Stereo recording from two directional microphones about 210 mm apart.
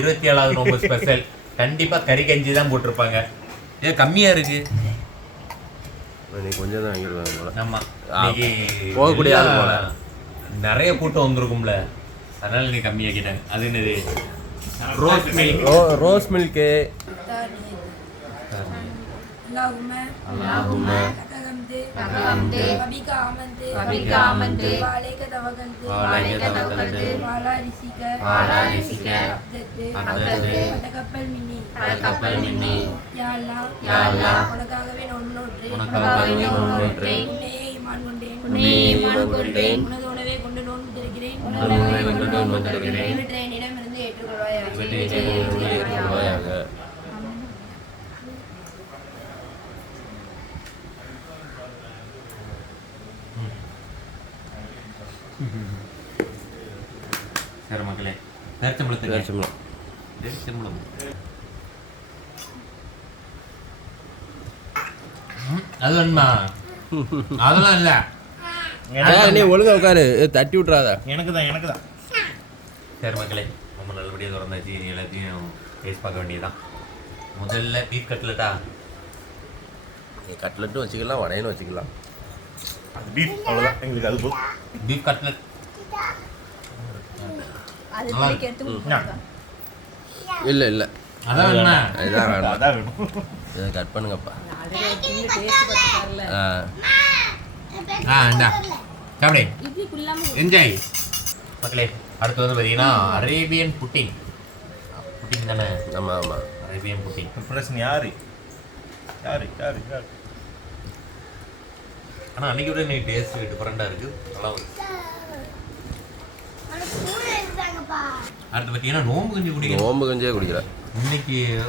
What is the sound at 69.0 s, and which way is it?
A man's voice, 30° right (ahead or behind).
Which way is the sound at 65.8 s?
25° right (ahead or behind).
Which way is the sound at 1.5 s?
15° right (ahead or behind).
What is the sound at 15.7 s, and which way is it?
Speech, 15° left (ahead or behind).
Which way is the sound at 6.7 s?
15° right (ahead or behind).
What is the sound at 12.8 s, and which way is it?
Speech, 40° right (ahead or behind).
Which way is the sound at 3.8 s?
55° right (ahead or behind).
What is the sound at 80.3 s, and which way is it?
A man's voice, 20° right (ahead or behind).